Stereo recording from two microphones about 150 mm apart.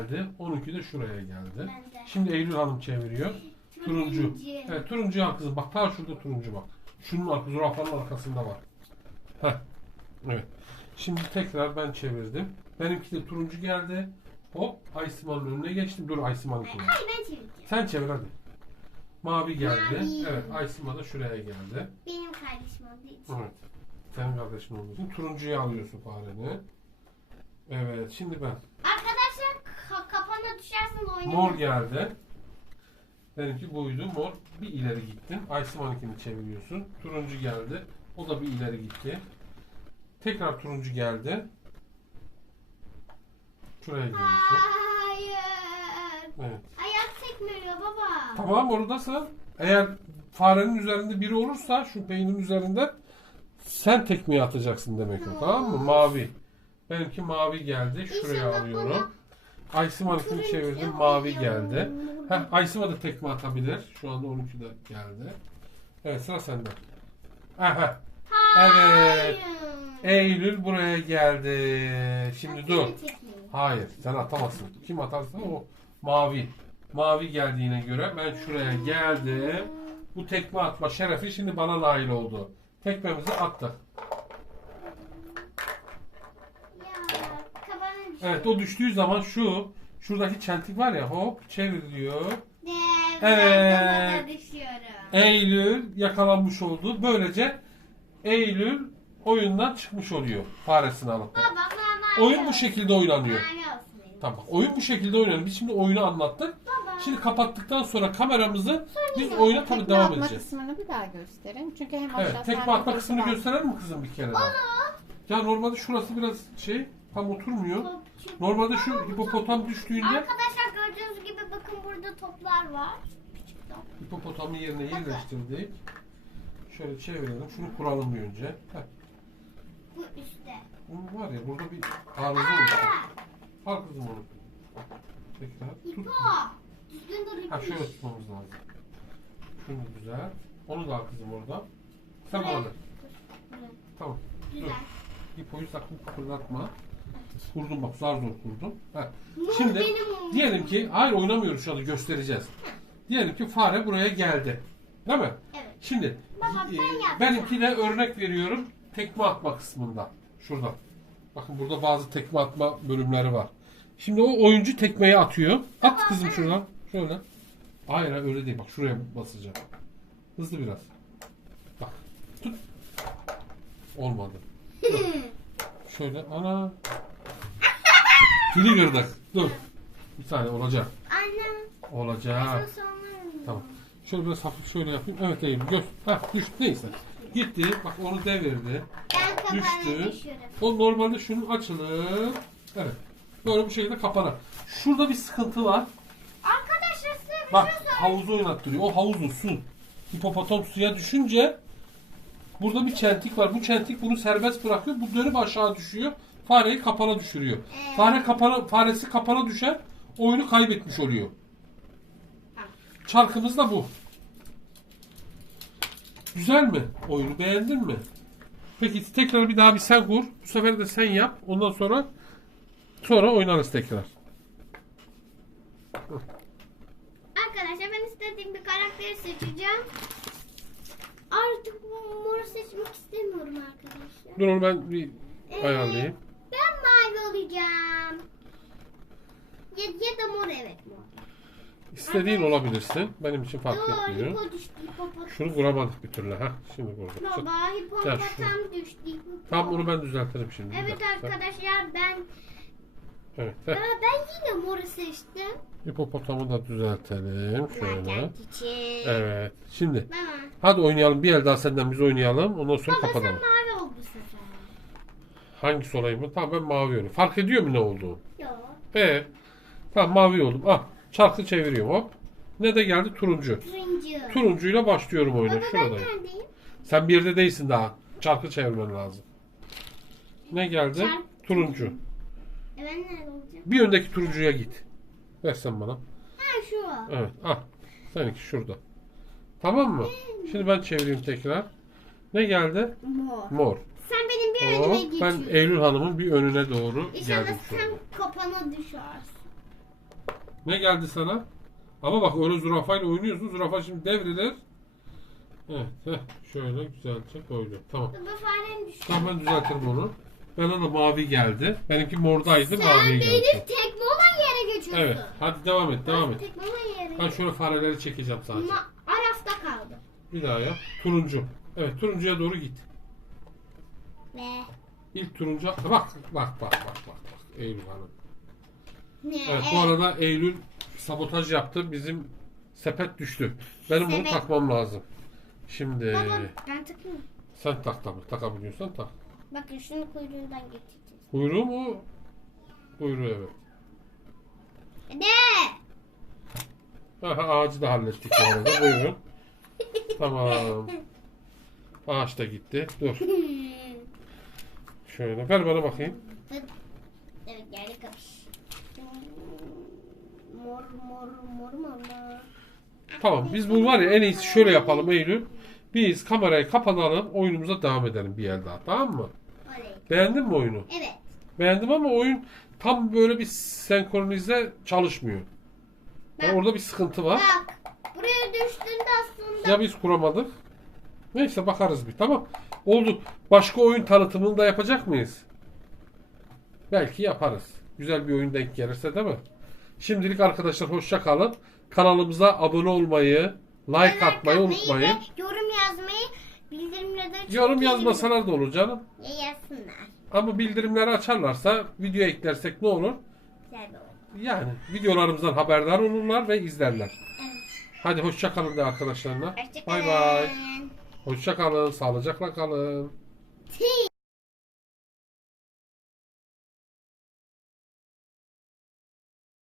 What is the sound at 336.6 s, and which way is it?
Speech, 65° left (ahead or behind).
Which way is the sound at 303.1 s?
45° left (ahead or behind).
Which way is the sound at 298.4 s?
50° left (ahead or behind).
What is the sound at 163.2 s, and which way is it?
Speech, 45° right (ahead or behind).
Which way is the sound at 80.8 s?
20° right (ahead or behind).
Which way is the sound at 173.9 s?
35° right (ahead or behind).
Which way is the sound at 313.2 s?
35° left (ahead or behind).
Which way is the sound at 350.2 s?
15° left (ahead or behind).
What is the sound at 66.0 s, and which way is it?
Speech, 45° right (ahead or behind).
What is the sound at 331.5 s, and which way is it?
Speech, centre (ahead or behind).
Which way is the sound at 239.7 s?
70° left (ahead or behind).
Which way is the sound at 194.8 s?
20° right (ahead or behind).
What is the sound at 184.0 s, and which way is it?
Speech, 40° right (ahead or behind).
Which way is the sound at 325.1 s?
60° left (ahead or behind).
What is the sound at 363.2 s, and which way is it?
Speech, centre (ahead or behind).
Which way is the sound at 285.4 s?
25° right (ahead or behind).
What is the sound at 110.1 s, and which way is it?
A woman's voice, 20° right (ahead or behind).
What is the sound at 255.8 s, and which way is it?
Speech, 20° right (ahead or behind).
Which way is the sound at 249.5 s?
5° right (ahead or behind).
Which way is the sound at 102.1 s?
40° right (ahead or behind).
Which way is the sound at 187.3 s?
50° right (ahead or behind).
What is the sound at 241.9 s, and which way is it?
Speech, 5° right (ahead or behind).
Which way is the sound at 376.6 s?
Centre (ahead or behind).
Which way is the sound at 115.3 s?
20° right (ahead or behind).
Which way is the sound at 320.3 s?
60° left (ahead or behind).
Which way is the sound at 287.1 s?
10° right (ahead or behind).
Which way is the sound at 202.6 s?
35° right (ahead or behind).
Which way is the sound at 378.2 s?
50° left (ahead or behind).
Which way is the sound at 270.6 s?
5° right (ahead or behind).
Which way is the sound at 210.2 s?
30° right (ahead or behind).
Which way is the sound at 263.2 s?
55° left (ahead or behind).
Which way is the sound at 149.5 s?
20° right (ahead or behind).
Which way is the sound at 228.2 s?
55° left (ahead or behind).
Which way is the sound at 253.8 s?
60° left (ahead or behind).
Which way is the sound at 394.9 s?
10° left (ahead or behind).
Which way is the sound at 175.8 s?
40° right (ahead or behind).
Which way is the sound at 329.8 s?
65° left (ahead or behind).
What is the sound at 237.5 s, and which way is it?
Child singing, 70° left (ahead or behind).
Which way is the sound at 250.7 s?
60° left (ahead or behind).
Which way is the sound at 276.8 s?
5° right (ahead or behind).